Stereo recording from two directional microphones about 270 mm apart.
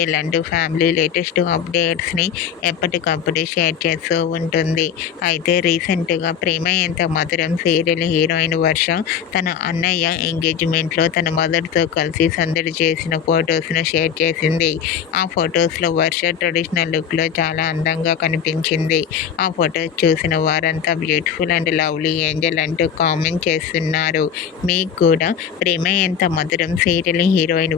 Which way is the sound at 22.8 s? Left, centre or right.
Left.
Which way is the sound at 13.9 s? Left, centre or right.
Left.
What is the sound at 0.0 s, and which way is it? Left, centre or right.
Speech, left.